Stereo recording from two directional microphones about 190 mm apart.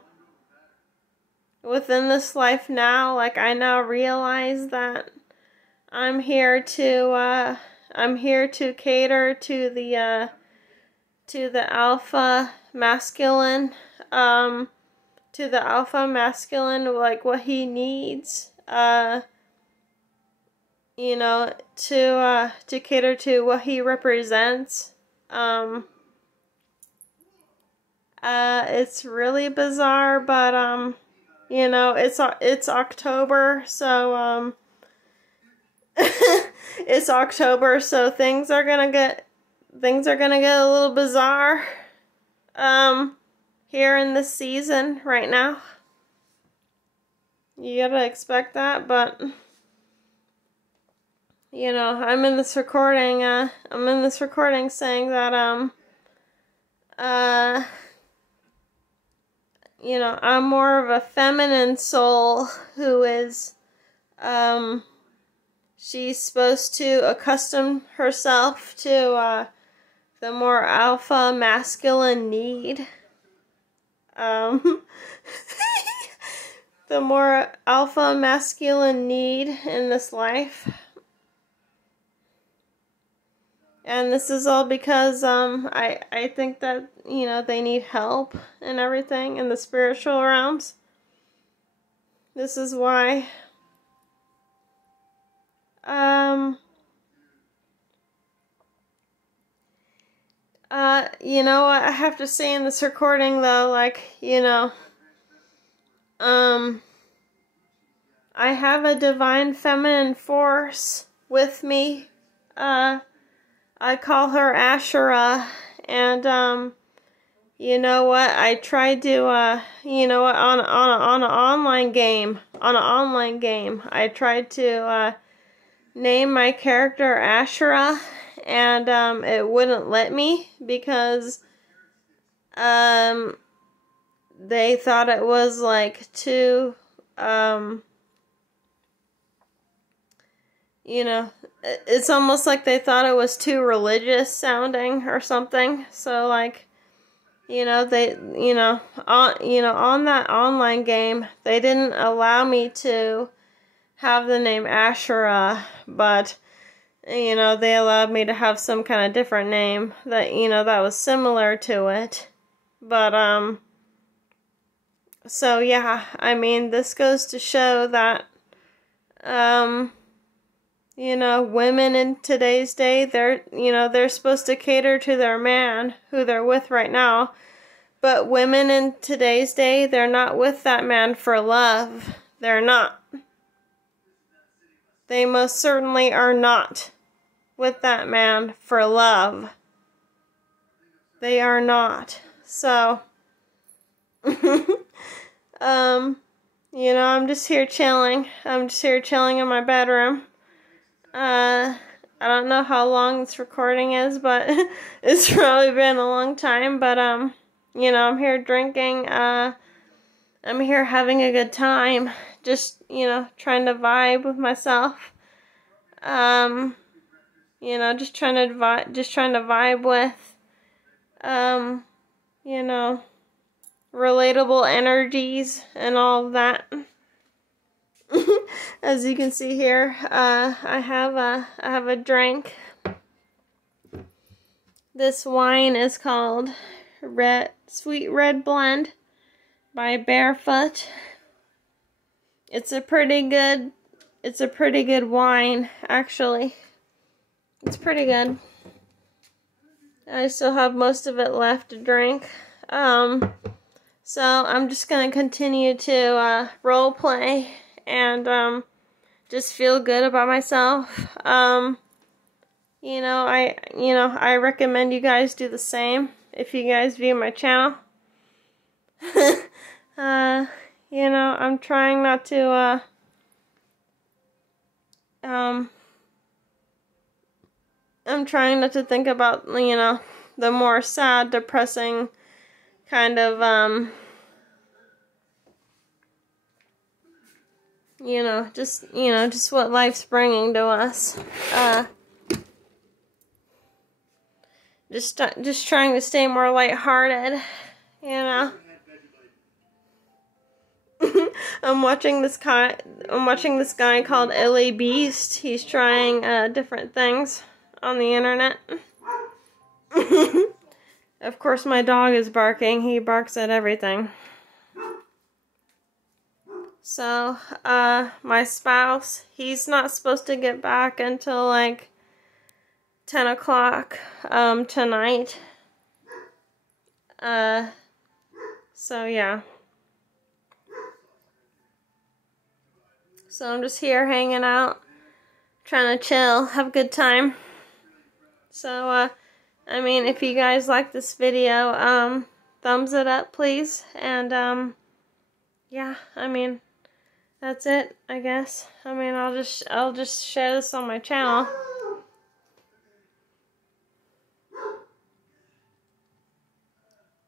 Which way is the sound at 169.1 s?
5° left (ahead or behind).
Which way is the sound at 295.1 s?
5° right (ahead or behind).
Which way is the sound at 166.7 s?
Centre (ahead or behind).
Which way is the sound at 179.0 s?
5° right (ahead or behind).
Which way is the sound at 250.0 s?
15° left (ahead or behind).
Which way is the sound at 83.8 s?
10° left (ahead or behind).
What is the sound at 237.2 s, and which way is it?
Speech, 35° left (ahead or behind).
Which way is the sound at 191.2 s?
10° left (ahead or behind).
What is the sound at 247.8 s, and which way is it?
Speech, 15° left (ahead or behind).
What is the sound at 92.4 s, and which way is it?
Speech, 15° left (ahead or behind).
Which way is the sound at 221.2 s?
5° left (ahead or behind).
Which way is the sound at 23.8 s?
5° left (ahead or behind).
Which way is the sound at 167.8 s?
5° left (ahead or behind).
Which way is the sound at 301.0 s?
15° left (ahead or behind).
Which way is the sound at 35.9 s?
10° left (ahead or behind).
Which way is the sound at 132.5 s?
15° left (ahead or behind).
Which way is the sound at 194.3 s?
20° left (ahead or behind).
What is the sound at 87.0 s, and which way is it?
Speech, 15° left (ahead or behind).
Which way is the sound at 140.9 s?
10° left (ahead or behind).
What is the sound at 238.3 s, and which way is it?
Speech, 5° left (ahead or behind).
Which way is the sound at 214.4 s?
5° left (ahead or behind).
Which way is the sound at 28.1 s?
10° left (ahead or behind).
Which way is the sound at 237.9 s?
5° left (ahead or behind).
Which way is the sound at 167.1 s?
15° left (ahead or behind).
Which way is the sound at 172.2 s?
Centre (ahead or behind).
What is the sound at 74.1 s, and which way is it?
Speech, 10° left (ahead or behind).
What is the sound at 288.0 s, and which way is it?
Speech, 10° left (ahead or behind).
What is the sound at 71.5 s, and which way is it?
Speech, 15° left (ahead or behind).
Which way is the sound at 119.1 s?
Centre (ahead or behind).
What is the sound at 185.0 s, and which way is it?
Speech, 10° left (ahead or behind).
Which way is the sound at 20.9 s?
10° left (ahead or behind).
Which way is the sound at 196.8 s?
10° left (ahead or behind).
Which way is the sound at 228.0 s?
25° left (ahead or behind).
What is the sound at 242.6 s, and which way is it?
Speech, 10° left (ahead or behind).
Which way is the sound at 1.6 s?
10° left (ahead or behind).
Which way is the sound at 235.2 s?
10° left (ahead or behind).